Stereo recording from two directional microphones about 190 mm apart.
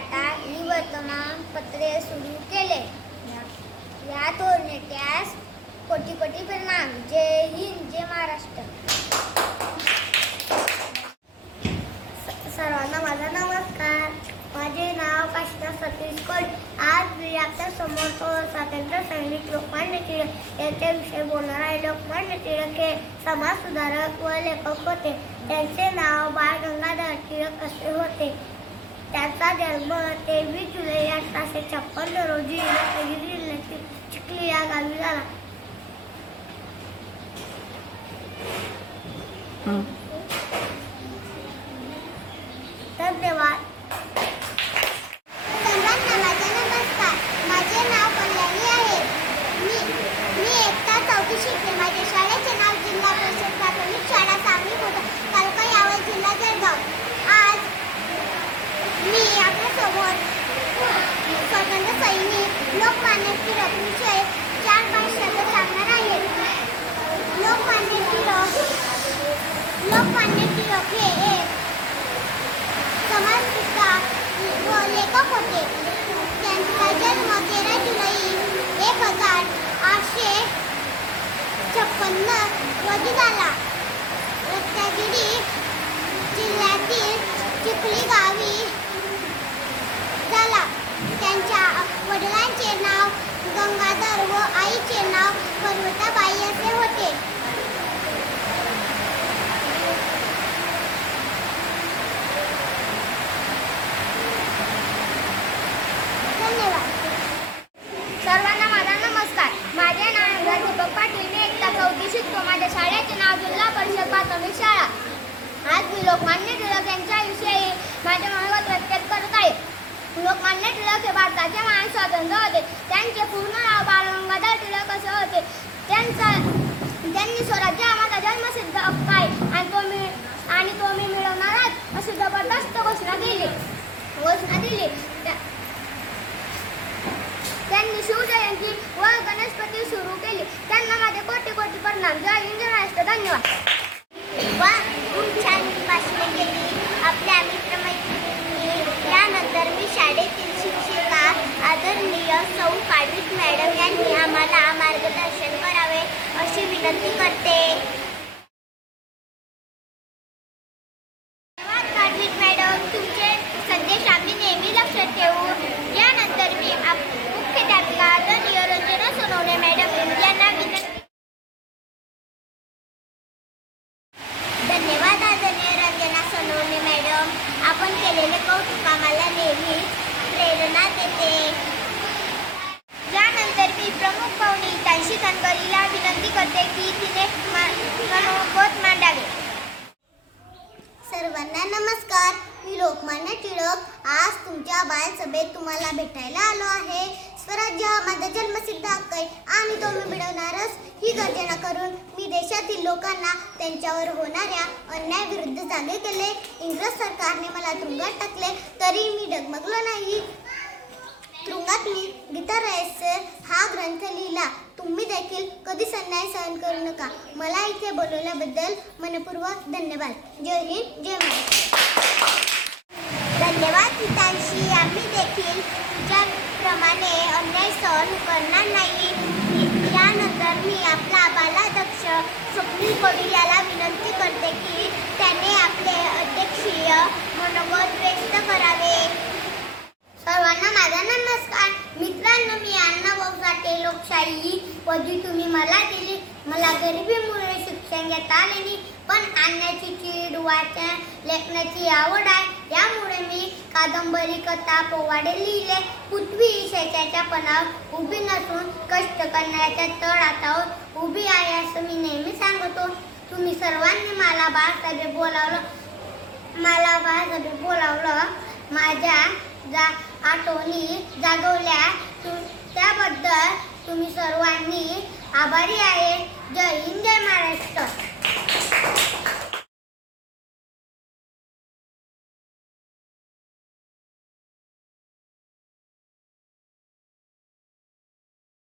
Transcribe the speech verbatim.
ही वर्तमानपत्रे सुरू केले. या थोर नेत्यास कोटी कोटी प्रणाम. जय हिंद, जय महाराष्ट्र. सर्वांना माझा नमस्कार. माझे नाव काशीनाथ सतीश कोल. आज मी आपल्या समोर स्वातंत्र्य सैनिक लोकमान्य टिळक यांच्याविषयी बोलणार आहे. लोकमान्य टिळक हे समाज सुधारक व लेखक होते. त्यांचे नाव बाळ गंगाधर टिळक असे होते. त्यांचा जन्म तेवीस जुलै अठराशे छप्पन्न रोजी रत्नागिरी जिल्ह्यातील चिखली या गावी झाला. धन्यवाद. सर्वांना माझा नमस्कार. माझे नाव कल्याणी आहे. मी मी एकता चौथी शिकले. माझ्या शाळेचे नाव जिल्हा परिषद प्राथमिक शाळा सांगली होतं, तालुका यावल, जिल्हा जळगाव. आज मी आपल्यासमोर स्वातंत्र्य सैनिक लोकमान्य टिळक विषयी चार पाच शब्द सांगणार आहे. लोकमान्य टिळक लोकमान्य टिळक हे एक समाजसुधारक व लेखक होते. त्यांचा जन्म तेरा जुलै एक हजार आठशे छप्पन्न रोजी झाला. रत्नागिरी जिल्ह्यातील चिखली गावी झाला. त्यांच्या वडिलांचे नाव गंगाधर व आईचे नाव पर्वताबाई असे होते. सर्वांना माझा नमस्कार. माझे नाव दीपक पाटील. मी एकता चौथी शिकतो. माझ्या शाळेचे नाव जिल्हा परिषद प्राथमिक शाळा. आज मी लोकमान्य टिळक यांच्याविषयी माझे मनोगत व्यक्त करत आहे. लोकमान्य टिळक हे भारताचे महान स्वातंत्र्य होते. त्यांचे पूर्ण नाव बाळ गंगाधर टिळक असे होते. त्यांचा त्यांनी स्वराज्य हा माझा जन्मसिद्ध हक्क आहे आणि तो मी आणि तो मी मिळवणारच अशी जबरदस्त घोषणा दिली घोषणा दिली त्यांनी शिवजयंती व गणेशपती सुरू केली. त्यांना माझे कोटी कोटी प्रणाम. जय हिंद, जय महाराष्ट्र. धन्यवाद. वा खूप छान भाषणे केली आपल्या मित्रमैत्रिणींनी. त्यानंतर मी शाळेतील शिक्षिका आदरणीय सौ पाडवीत मॅडम यांनी आम्हाला मार्गदर्शन करावे अशी विनंती करते. धन्यवाद पाडवीत मॅडम. तुमचे संदेश आम्ही नेहमी लक्षात ठेवू. यानंतर मी मुख्याध्यापिका आदरणीय रंजना सोनवणे मॅडम यांना विनंती. धन्यवाद आदरणीय रंजना सोनवणे मॅडम. आपण केलेले कौतुक आम्हाला नेहमी प्रेरणा देते. यानंतर मी प्रमुख पाहुणी तांशी तनकरीला विनंती करते की तिने मनोगत मांडावे. सर्वांना नमस्कार. मी लोकमान्य टिळक आज तुमच्या बालसभेत तुम्हाला भेटायला आलो आहे. स्वराज्य हा माझा जन्मसिद्ध हक्क आहे आणि तो मी मिळवणारच ही गर्जना करून मी देशातील लोकांना त्यांच्यावर होणाऱ्या अन्यायाविरुद्ध जागे केले. इंग्रज सरकारने मला तुरुंगात टाकले तरी मी डगमगलो नाही. तुरुंगात मी गीता रहस्य हा ग्रंथ लिहिला. तुम्ही देखील कधीच अन्याय सहन करू नका. मला इथे बोलवल्याबद्दल मनपूर्वक धन्यवाद. जय हिंद, जय महाराष्ट्र. धन्यवाद हितांशी. आम्ही देखील तुझ्याप्रमाणे अन्याय सहन करणार नाही. यानंतर मी आपला बालाध्यक्ष स्वप्नील कोळी याला विनंती करते की त्याने आपले अध्यक्षीय मनोगत व्यक्त करावे. सर्वांना माझा नमस्कार. मित्रांनो, मी अण्णाभाऊ साठे लोकशाही ही पदवी तुम्ही मला दिली. मला गरिबीमुळे शिक्षण घेता आले नाही, पण आणण्याची चीड वाचन लेखनाची आवड आहे. यामुळे मी कादंबरी, कथा, पोवाडे लिहिले. पृथ्वी शेच्याच्या पणावर उभी नसून कष्ट करण्याच्या तळहातावर उभी आहे असं मी नेहमी सांगतो. तुम्ही सर्वांनी मला बाळसभेत बोलावलं मला बाळसभेत बोलावलं माझ्या जा आठवणी जागवल्या. त्याबद्दल तुम्ही सर्वांनी आभारी आहे. जय हिंद, जय महाराष्ट्र.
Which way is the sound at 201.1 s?
Centre (ahead or behind).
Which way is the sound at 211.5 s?
Centre (ahead or behind).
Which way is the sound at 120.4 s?
5° left (ahead or behind).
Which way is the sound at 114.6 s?
Centre (ahead or behind).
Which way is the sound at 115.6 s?
Centre (ahead or behind).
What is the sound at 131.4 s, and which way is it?
Children playing, 15° left (ahead or behind).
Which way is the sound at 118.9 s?
5° left (ahead or behind).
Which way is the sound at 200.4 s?
Centre (ahead or behind).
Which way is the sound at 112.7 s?
Centre (ahead or behind).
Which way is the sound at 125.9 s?
Centre (ahead or behind).